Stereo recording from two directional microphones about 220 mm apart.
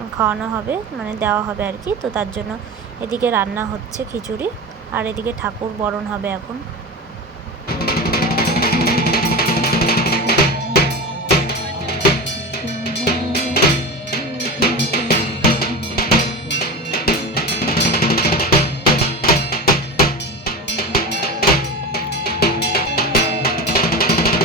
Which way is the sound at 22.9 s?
45° left (ahead or behind).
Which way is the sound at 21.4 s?
45° left (ahead or behind).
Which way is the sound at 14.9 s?
45° left (ahead or behind).